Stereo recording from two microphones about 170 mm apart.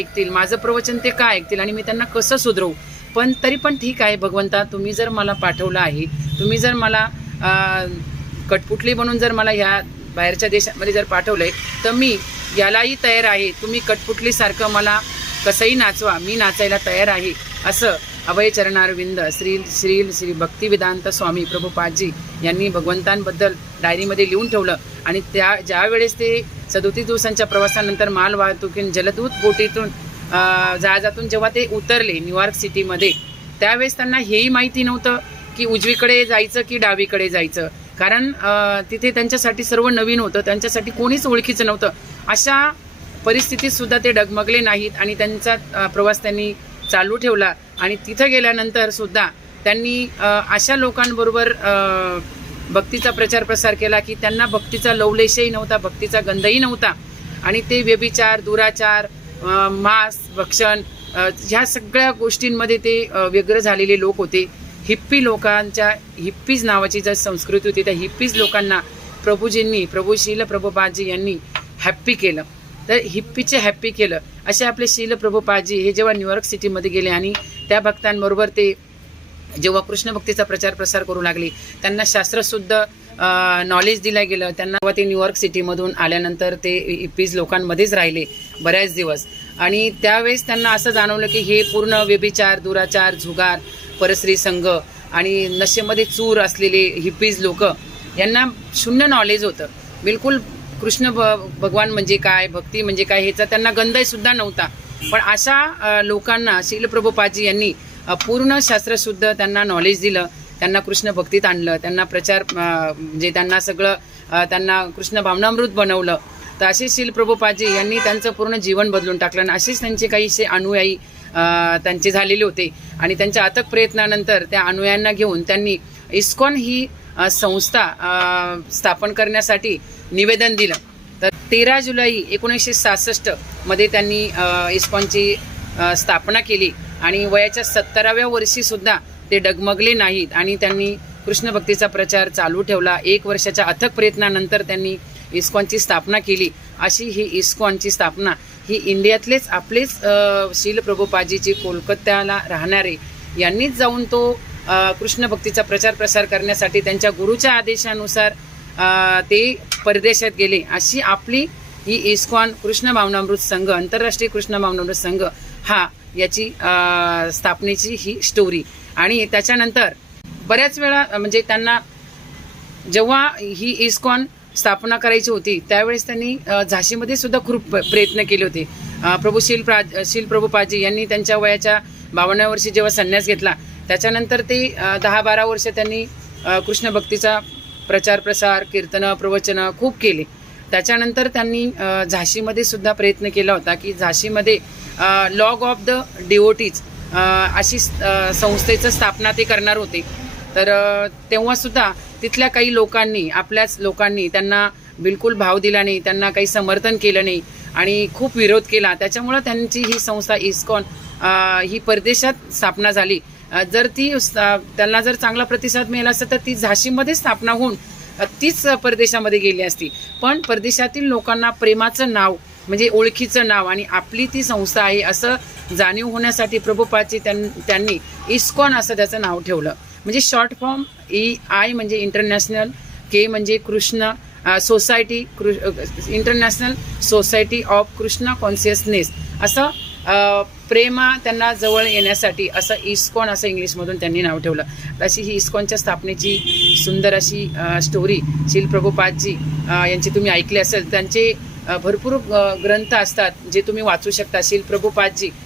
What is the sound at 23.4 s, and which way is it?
Speech, 5° left (ahead or behind).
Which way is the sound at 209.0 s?
5° left (ahead or behind).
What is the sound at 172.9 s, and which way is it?
Speech, 5° left (ahead or behind).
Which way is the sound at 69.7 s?
5° left (ahead or behind).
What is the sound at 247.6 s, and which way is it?
Speech, 5° left (ahead or behind).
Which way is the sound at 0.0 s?
5° left (ahead or behind).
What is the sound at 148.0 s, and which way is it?
Speech, 5° left (ahead or behind).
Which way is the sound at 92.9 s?
5° left (ahead or behind).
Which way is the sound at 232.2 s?
5° left (ahead or behind).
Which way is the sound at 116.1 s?
5° left (ahead or behind).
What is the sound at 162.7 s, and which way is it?
Speech, 5° left (ahead or behind).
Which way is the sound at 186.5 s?
5° left (ahead or behind).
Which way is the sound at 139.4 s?
5° left (ahead or behind).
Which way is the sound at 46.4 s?
5° left (ahead or behind).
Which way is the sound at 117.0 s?
5° left (ahead or behind).